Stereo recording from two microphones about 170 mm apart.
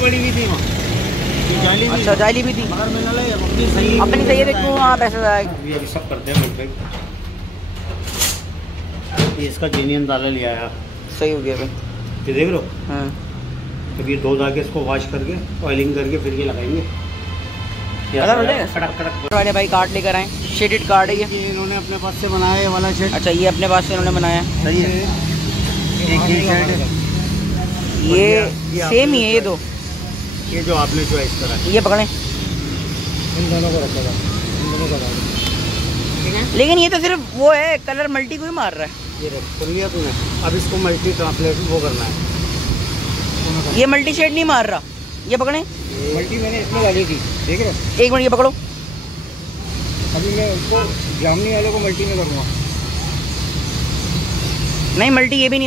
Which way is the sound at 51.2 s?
80° left.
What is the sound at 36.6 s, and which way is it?
Speech, 5° left (ahead or behind).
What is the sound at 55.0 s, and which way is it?
Speech, 5° left (ahead or behind).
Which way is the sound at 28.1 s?
10° left (ahead or behind).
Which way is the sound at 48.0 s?
Centre (ahead or behind).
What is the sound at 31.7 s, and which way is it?
Speech, 10° left (ahead or behind).